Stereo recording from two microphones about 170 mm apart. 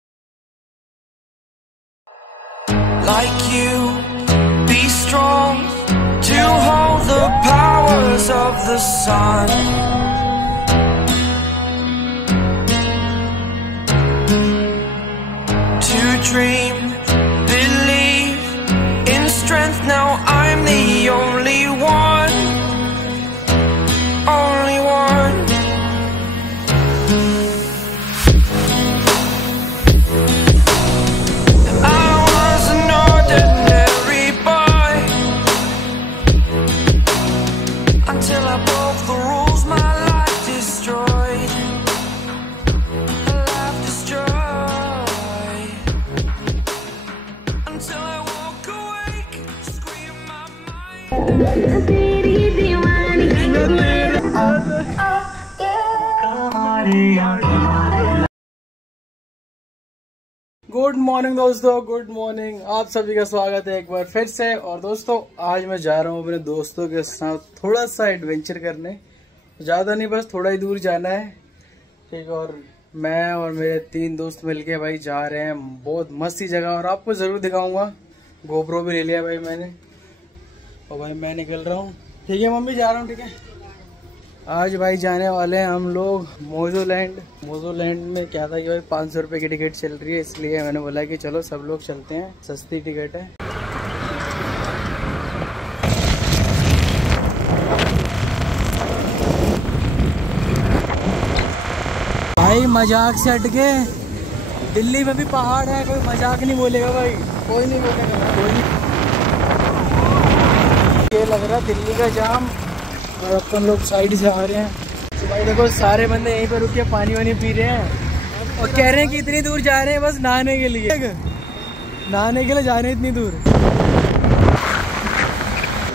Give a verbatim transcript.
Like you, be strong to hold the powers of the sun. To dream, believe in strength. Now I'm the only one, only one. Until I broke the rules, my life destroyed. Life destroyed. Until I walk awake, scream my mind. Good morning दोस्तों, good morning. आप सभी का स्वागत है एक बार फिर से। और दोस्तों आज मैं जा रहा हूँ अपने दोस्तों के साथ थोड़ा सा एडवेंचर करने। ज़्यादा नहीं, बस थोड़ा ही दूर जाना है, ठीक। और मैं और मेरे तीन दोस्त मिलके भाई जा रहे हैं बहुत मस्ती जगह, और आपको ज़रूर दिखाऊंगा। गोप्रो भी ले लिया भाई मैंने, और भाई मैं निकल रहा हूँ, ठीक है। मम्मी जा रहा हूँ, ठीक है। आज भाई जाने वाले हैं हम लोग मोजोलैंड। मोजोलैंड में क्या था कि भाई पाँच सौ रुपये की टिकट चल रही है, इसलिए मैंने बोला कि चलो सब लोग चलते हैं, सस्ती टिकट है। भाई मजाक से हट के, दिल्ली में भी पहाड़ है, कोई मजाक नहीं बोलेगा भाई, कोई नहीं बोलेगा, कोई नहीं। ये लग रहा दिल्ली का जाम, और अपन लोग साइड से आ रहे हैं। तो भाई देखो सारे बंदे यहीं पर रुक के पानी वानी पी रहे हैं, और कह रहे हैं कि इतनी दूर जा रहे हैं बस नहाने के लिए, नहाने के लिए जा रहे हैं इतनी दूर।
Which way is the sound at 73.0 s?
15° left (ahead or behind).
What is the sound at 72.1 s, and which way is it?
A man's voice, 25° left (ahead or behind).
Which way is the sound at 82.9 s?
30° left (ahead or behind).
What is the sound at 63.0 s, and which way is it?
Speech, 15° left (ahead or behind).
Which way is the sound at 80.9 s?
40° left (ahead or behind).